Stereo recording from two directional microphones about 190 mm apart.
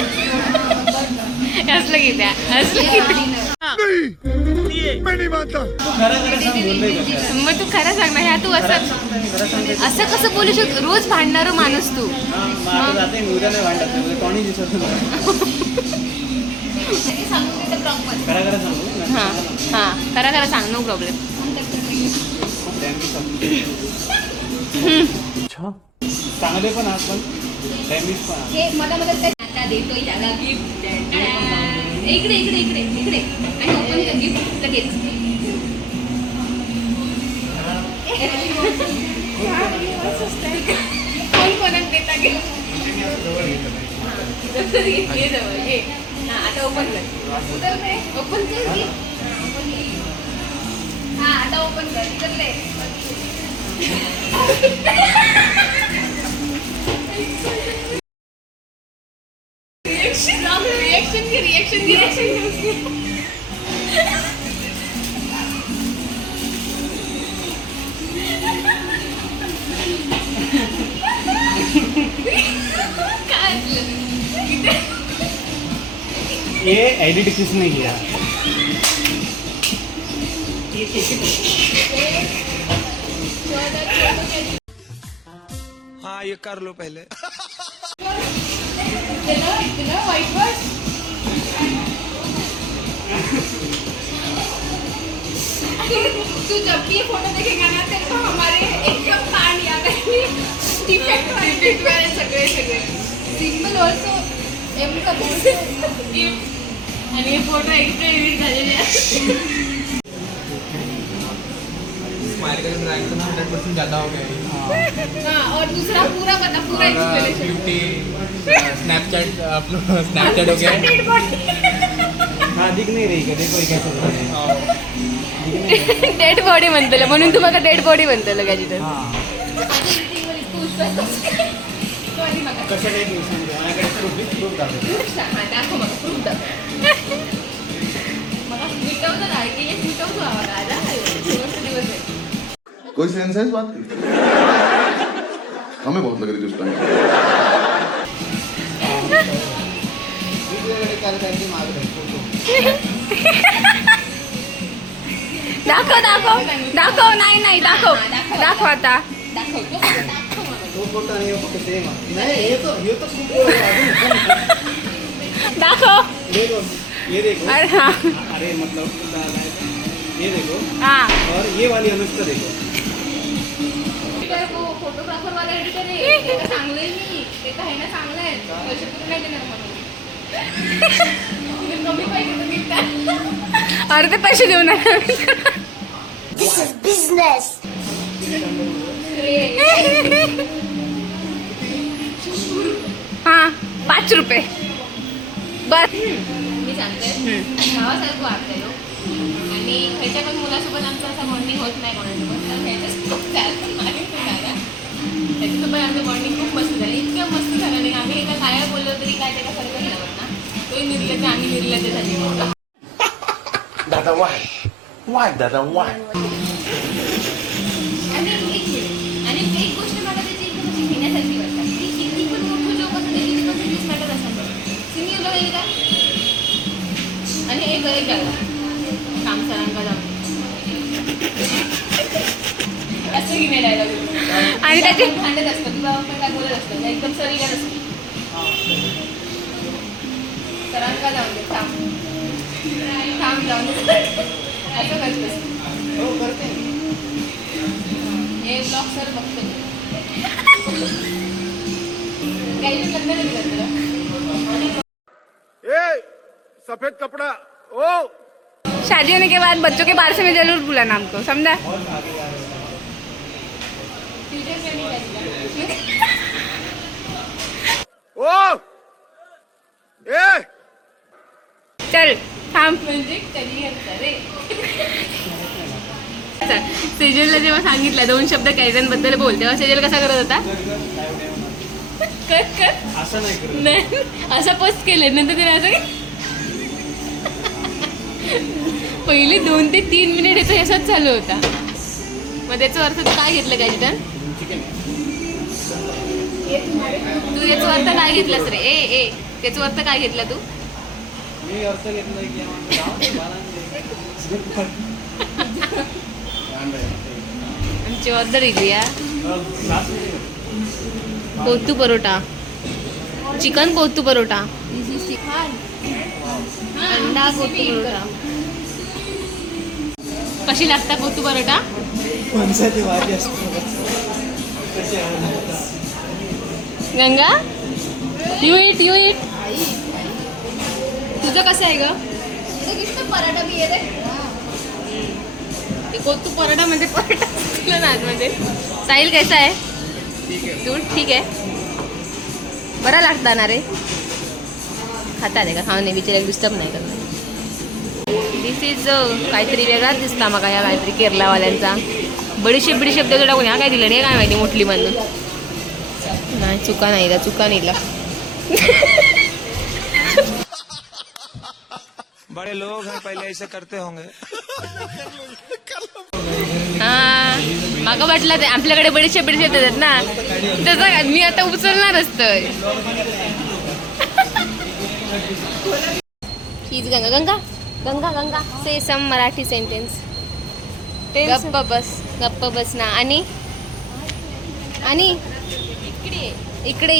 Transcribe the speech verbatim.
असलं की द्या असलं की मग तू खरं सांग ना. ह्या तू असं असं कसं बोलू शकतो? रोज भांडणारा माणूस तू. हा हा खरं खरं सांग. No problem. चांगले पण आपण मला मदत देतोय त्याला गिफ्ट. इकडे इकडे इकडे इकडे आणि ओपन कर गिफ्ट लगेच. कोण कोणाला देता गिफ्ट? घे जवळ घे. हा आता ओपन कर. ओपन कर गिफ्ट. हा आता ओपन कर. इकडे रिएक्शन की रिएक्शन रिएक्शन काय ये एडिट किसने किया? हाँ ये कर लो पहले. इतना इतना वाइट वॉश. तू जब भी ये फोटो देखेगा ना तेरे को हमारे एकदम कांड याद आएंगे. डिफेक्ट वाले डिफेक्ट वाले सगळे सगळे सिंपल ऑल्सो एम का बोल आणि हे फोटो एक्स्ट्रा एडिट झालेले आहेत. स्माइल करके रैंक ना हंड्रेड परसेंट ज़्यादा हो गया है. हाँ और दूसरा पूरा बता पूरा explanation. Beauty Snapchat upload Snapchat हो गया. हाँ दिख नहीं रही का देखो कैसे डेड बॉडी म्हणतलं म्हणून तुम्हाला डेड बॉडी म्हणतलं का जिथे. हां कशा टाइप यूज करतो माझ्याकडे प्रूफ प्रूफ दाखव. हां दाखव मग प्रूफ दाखव. मला मिटवतो ना की एक मिटवतो आवाज आला दिवस दिवस आहे. कोई सेंस है इस बात की? हमें बहुत लग रही थी उस टाइम. दाखव दाखव दाखव. नाही नाही दाखव दाखव आता दाखव. दाखव. ये देखो. अरे हाँ अरे मतलब ये देखो. हाँ और ये वाली अनुष्का देखो. वो फोटोग्राफर वाला एडिटर आहे चांगलं नाही ते काही ना चांगलं आहे. पैसे कुठे नाही देणार म्हणून कमी पैसे देतात. अर्धे पैसे देऊ नका. दिस इज बिझनेस. हां पाच रुपये बस. मी सांगते भावासारखं वाटतेलो आणि ह्याच्या पण मुलासोबत आमचं असं बॉन्डिंग होत नाही कोणासोबत. तर ह्याच्याच खूप जास्त मागे झाला. त्याच्यासोबत आमचं बॉन्डिंग खूप मस्त झालं. इतकं मस्त झालं नाही. आम्ही एका काय बोललो तरी काय त्याला फरक नाही आवडला. तोही निर्लज्ज आम्ही निर्लज्ज झाली. Dada, why? Why, Dada, why? आणि एक गोष्ट मला त्याची म्हणजे घेण्यासारखी वाटतात की किती पण मोठं जोक असं त्याची कसं दिसणारच असं सिनियर लोक येईल का आणि एक एक जागा काम सरांका जाऊन असं की नाही डायलॉग आणि त्याचे भांडत असतं तुला आपण काय बोलत असतं एकदम सरीला नसतं सरांका जाऊन दे थांब थांब जाऊन दे असं करतेस हो करते हे ब्लॉग सर बघते काही लग्न कधी करते ए सफेद कपड़ा ओ शादी होने के बाद बच्चों के बारे में जरूर बुलाना हमको समझा ओ ए चल थांब म्हणजे करियर रे सेजलला जेव्हा सांगितलं दोन शब्द कैद्यांबद्दल बोल तेव्हा सेजल कसा करत होता कट कट असं नाही असं पोस्ट केलं नंतर त्याने असं पहिले दोन ते तीन मिनिट याचा असाच चालू होता मग त्याचा अर्थ काय घेतलं कैद्यान तू याचा अर्थ काय घेतलास रे ए ए त्याचा अर्थ काय घेतला तू मी अर्थ घेतला आमची ऑर्डर इली कोत्तू परोटा चिकन कोत्तू परोटा अंडा कोत्तू परोटा कशी लागता कोत्तू parotta Ganga you it you it तुझं कसं आहे ग पराठा बी आहे कोत्तू पराठा म्हणजे पराठा तुला ना आतमध्ये साहिल कैसा आहे तू ठीक आहे बरा लागता ना रे खाता रे का खाऊ नाही बिचारा डिस्टर्ब नाही करणार दिस इज काहीतरी वेगळाच दिसता मग या काहीतरी केरलावाल्यांचा बडीशेप बिडीशेप त्याचं टाकून ह्या काय दिलं रे काय माहिती मोठली म्हणून नाही चुका नाही का चुका नाही बड़े लोग हैं पहले ऐसे करते होंगे हा मागं वाटलं ते आपल्याकडे बडीशेप बिडीशेप देतात ना त्याचा मी आता उचलणार असतोय हीच गंगा गंगा गंगा गंगा से सम मराठी सेंटेन्स गप्प बस गप्प बस ना आणि आणि इकडे इकडे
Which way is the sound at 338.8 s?
Centre (ahead or behind).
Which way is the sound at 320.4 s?
Centre (ahead or behind).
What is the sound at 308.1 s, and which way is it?
A woman's voice, 15° right (ahead or behind).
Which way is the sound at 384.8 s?
20° right (ahead or behind).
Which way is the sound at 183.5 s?
15° left (ahead or behind).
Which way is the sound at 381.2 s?
5° right (ahead or behind).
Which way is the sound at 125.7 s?
10° left (ahead or behind).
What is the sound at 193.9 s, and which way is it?
A child's voice, 10° left (ahead or behind).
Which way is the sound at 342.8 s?
15° right (ahead or behind).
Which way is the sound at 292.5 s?
15° right (ahead or behind).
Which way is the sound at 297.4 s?
15° right (ahead or behind).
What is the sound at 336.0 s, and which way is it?
A woman's voice, 35° right (ahead or behind).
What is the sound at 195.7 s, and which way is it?
A child's voice, 15° left (ahead or behind).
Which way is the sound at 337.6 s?
10° right (ahead or behind).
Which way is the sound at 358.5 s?
5° right (ahead or behind).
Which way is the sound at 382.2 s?
25° left (ahead or behind).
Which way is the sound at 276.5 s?
10° right (ahead or behind).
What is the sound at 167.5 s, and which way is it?
Speech, 20° left (ahead or behind).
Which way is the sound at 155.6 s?
20° left (ahead or behind).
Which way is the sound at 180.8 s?
10° left (ahead or behind).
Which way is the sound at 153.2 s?
10° left (ahead or behind).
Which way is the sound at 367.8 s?
5° right (ahead or behind).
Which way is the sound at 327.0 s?
25° right (ahead or behind).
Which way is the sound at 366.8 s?
5° right (ahead or behind).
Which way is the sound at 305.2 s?
5° right (ahead or behind).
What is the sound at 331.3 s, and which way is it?
A woman's voice, 35° right (ahead or behind).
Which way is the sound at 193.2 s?
10° left (ahead or behind).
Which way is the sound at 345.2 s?
10° right (ahead or behind).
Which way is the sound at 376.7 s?
25° left (ahead or behind).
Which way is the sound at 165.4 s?
30° left (ahead or behind).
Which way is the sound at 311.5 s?
10° right (ahead or behind).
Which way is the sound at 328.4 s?
25° right (ahead or behind).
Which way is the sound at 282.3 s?
35° right (ahead or behind).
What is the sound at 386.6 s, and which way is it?
Speech, 15° right (ahead or behind).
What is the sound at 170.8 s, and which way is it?
Speech, centre (ahead or behind).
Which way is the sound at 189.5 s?
15° left (ahead or behind).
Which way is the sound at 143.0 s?
Centre (ahead or behind).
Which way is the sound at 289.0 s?
30° right (ahead or behind).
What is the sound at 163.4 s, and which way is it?
Speech, 15° left (ahead or behind).